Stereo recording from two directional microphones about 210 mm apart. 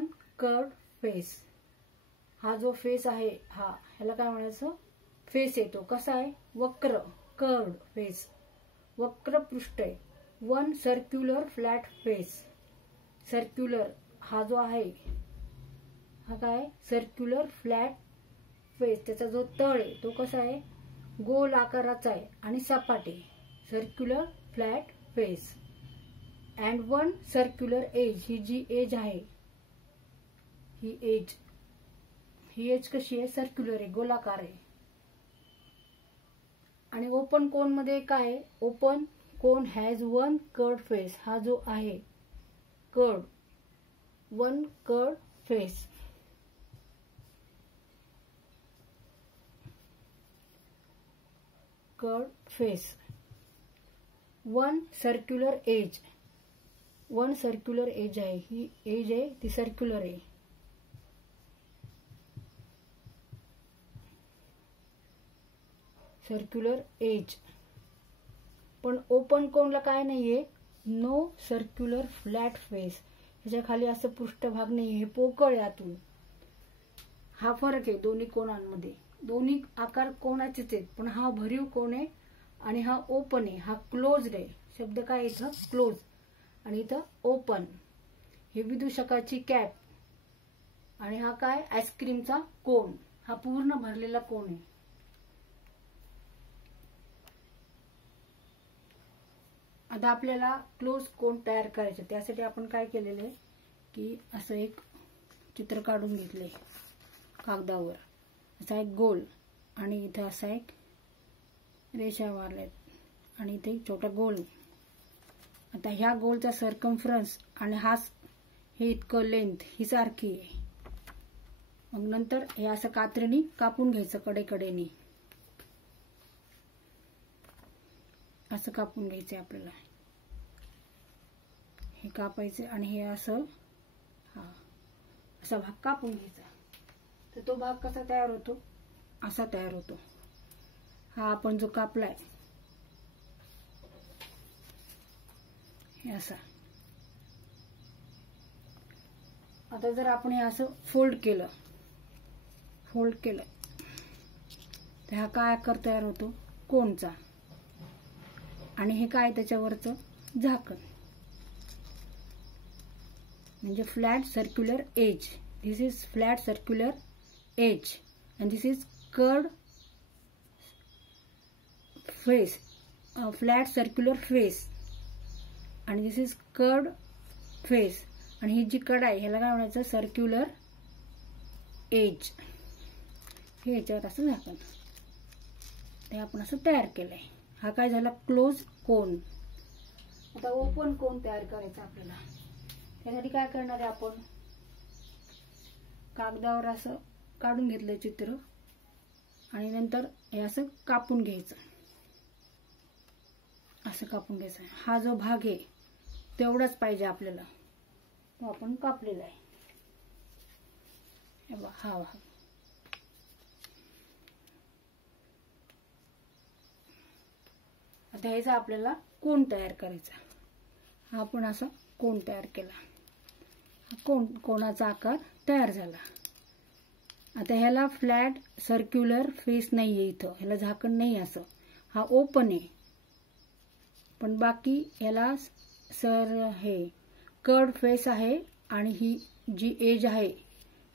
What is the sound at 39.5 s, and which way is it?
Speech, 40° right (ahead or behind).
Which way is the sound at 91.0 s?
50° right (ahead or behind).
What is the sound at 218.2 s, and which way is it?
Speech, 55° right (ahead or behind).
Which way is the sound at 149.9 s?
55° right (ahead or behind).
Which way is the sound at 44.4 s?
35° right (ahead or behind).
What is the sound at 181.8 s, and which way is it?
A woman's voice, 50° right (ahead or behind).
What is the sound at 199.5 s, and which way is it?
Speech, 50° right (ahead or behind).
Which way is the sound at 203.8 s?
55° right (ahead or behind).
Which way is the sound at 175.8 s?
50° right (ahead or behind).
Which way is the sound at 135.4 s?
55° right (ahead or behind).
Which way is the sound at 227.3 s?
50° right (ahead or behind).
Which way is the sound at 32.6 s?
45° right (ahead or behind).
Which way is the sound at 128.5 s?
55° right (ahead or behind).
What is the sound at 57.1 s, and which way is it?
A woman's voice, 35° right (ahead or behind).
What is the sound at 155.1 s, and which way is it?
Speech, 50° right (ahead or behind).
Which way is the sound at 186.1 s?
50° right (ahead or behind).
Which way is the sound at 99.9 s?
50° right (ahead or behind).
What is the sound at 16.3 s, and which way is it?
Speech, 45° right (ahead or behind).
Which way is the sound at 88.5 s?
45° right (ahead or behind).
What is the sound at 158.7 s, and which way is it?
Speech, 50° right (ahead or behind).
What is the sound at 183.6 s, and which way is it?
A woman's voice, 50° right (ahead or behind).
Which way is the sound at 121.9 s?
55° right (ahead or behind).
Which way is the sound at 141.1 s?
50° right (ahead or behind).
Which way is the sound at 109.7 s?
55° right (ahead or behind).